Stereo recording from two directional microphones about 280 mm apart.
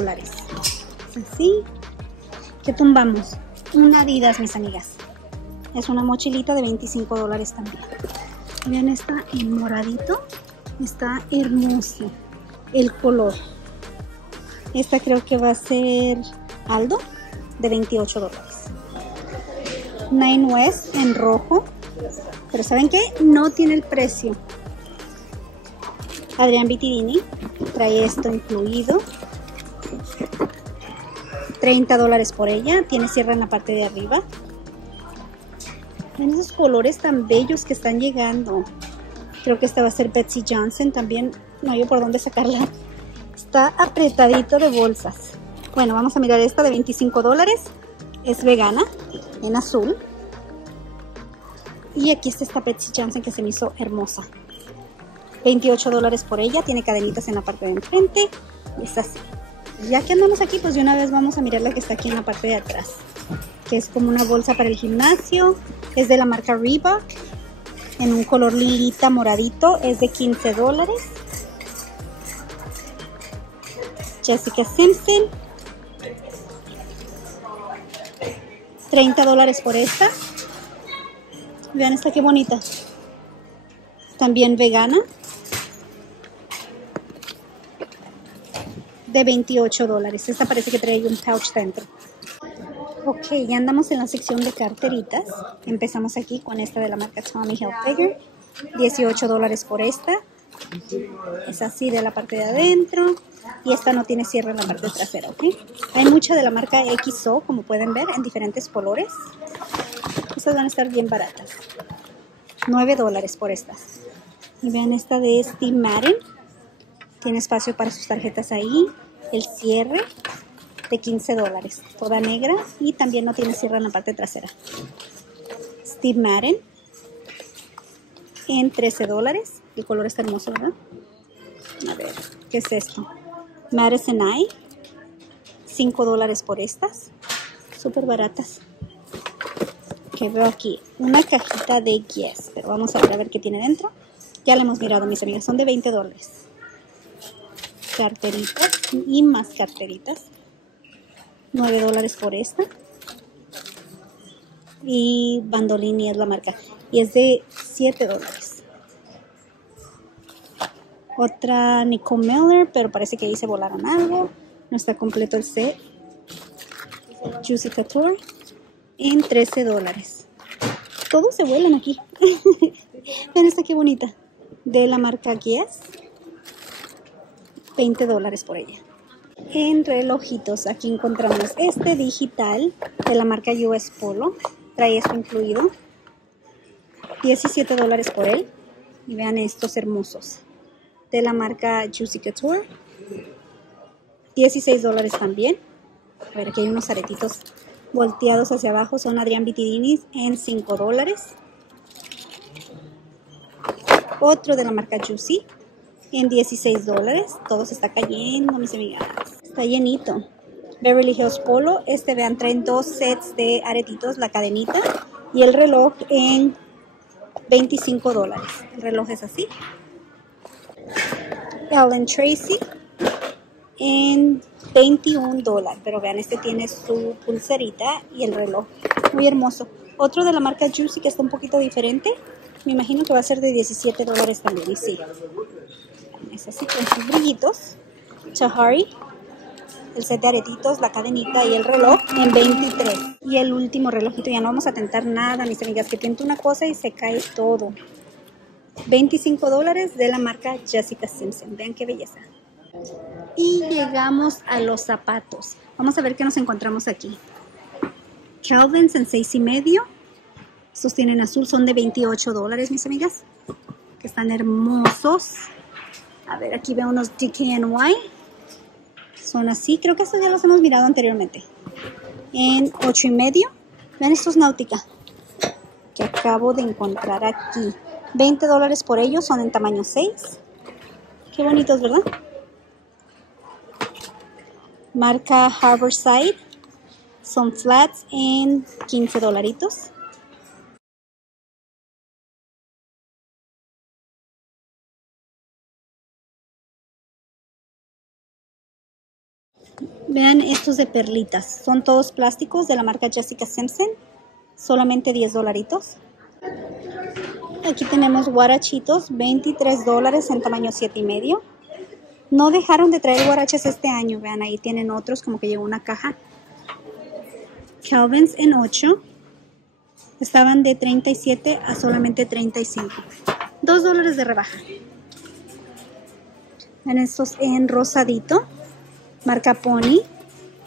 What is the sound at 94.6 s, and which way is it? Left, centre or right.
A woman's voice, centre.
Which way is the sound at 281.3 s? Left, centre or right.
Centre.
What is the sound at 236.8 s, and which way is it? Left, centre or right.
Speech, centre.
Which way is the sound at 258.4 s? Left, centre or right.
Right.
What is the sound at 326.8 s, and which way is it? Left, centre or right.
A woman's voice, centre.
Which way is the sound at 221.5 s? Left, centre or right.
Centre.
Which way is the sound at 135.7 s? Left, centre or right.
Centre.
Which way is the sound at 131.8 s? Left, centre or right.
Centre.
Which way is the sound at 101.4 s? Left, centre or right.
Centre.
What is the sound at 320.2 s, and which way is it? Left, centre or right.
A woman's voice, right.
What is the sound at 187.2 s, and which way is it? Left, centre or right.
Speech, centre.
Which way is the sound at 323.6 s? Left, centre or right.
Right.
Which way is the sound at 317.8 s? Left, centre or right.
Right.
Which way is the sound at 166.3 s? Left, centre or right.
Centre.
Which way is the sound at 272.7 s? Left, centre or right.
Centre.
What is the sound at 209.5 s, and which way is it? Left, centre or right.
A woman's voice, centre.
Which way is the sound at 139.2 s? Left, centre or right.
Centre.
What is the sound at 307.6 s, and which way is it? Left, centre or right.
A woman's voice, centre.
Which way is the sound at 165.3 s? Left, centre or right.
Centre.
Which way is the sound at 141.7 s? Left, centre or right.
Centre.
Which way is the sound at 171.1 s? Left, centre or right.
Right.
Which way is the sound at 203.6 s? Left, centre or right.
Centre.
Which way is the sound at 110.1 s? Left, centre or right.
Centre.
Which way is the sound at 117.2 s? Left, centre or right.
Centre.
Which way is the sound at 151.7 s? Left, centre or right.
Centre.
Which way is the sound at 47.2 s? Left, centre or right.
Centre.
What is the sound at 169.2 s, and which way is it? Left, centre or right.
Speech, centre.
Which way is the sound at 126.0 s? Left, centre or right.
Centre.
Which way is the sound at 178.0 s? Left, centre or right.
Centre.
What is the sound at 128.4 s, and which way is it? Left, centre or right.
Speech, centre.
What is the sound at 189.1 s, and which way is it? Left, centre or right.
A woman's voice, centre.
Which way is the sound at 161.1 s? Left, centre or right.
Right.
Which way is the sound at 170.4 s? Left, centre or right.
Centre.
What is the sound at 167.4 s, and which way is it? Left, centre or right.
Speech, right.